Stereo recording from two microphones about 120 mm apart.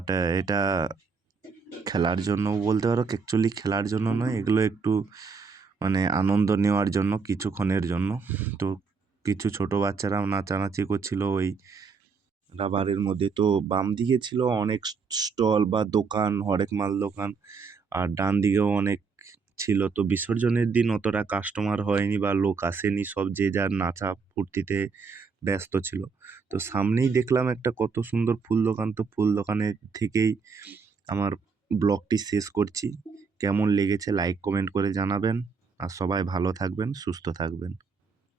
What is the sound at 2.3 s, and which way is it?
Speech, 25° right (ahead or behind).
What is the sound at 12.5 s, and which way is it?
Speech, 50° right (ahead or behind).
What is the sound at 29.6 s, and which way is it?
Speech, 30° right (ahead or behind).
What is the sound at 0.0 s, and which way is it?
Speech, 30° right (ahead or behind).